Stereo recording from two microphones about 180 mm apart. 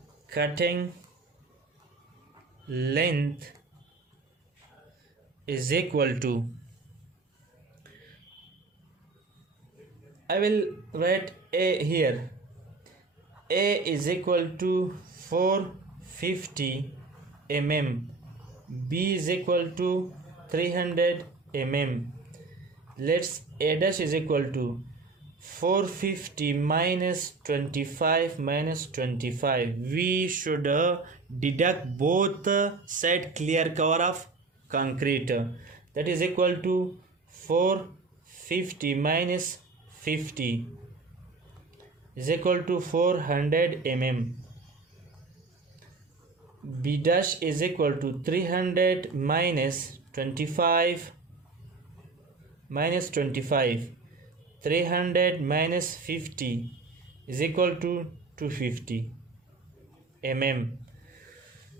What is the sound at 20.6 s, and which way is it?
Speech, 50° right (ahead or behind).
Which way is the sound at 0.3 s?
60° right (ahead or behind).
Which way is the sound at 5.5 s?
55° right (ahead or behind).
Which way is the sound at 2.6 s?
60° right (ahead or behind).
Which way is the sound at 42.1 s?
50° right (ahead or behind).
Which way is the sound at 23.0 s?
55° right (ahead or behind).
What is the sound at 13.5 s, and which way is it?
Speech, 55° right (ahead or behind).